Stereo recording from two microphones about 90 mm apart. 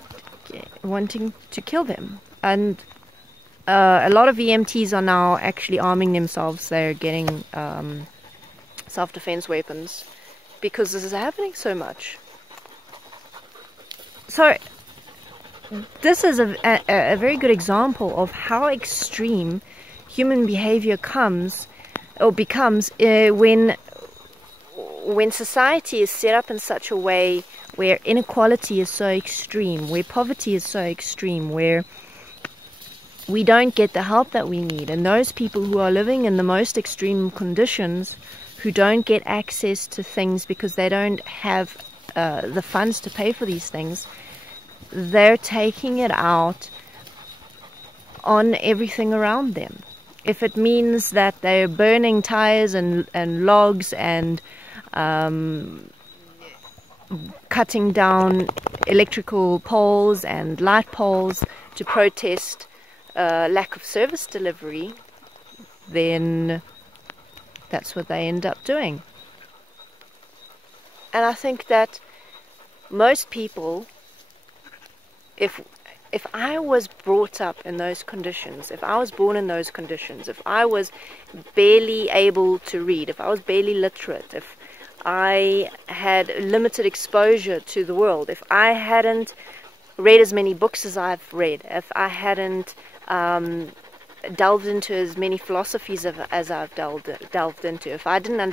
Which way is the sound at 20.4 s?
10° right (ahead or behind).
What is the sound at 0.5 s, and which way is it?
Speech, 5° right (ahead or behind).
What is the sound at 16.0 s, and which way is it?
Speech, 15° right (ahead or behind).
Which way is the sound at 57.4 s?
15° right (ahead or behind).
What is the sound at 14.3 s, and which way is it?
Speech, 20° right (ahead or behind).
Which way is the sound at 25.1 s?
10° right (ahead or behind).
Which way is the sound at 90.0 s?
10° right (ahead or behind).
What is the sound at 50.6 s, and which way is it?
Speech, 20° right (ahead or behind).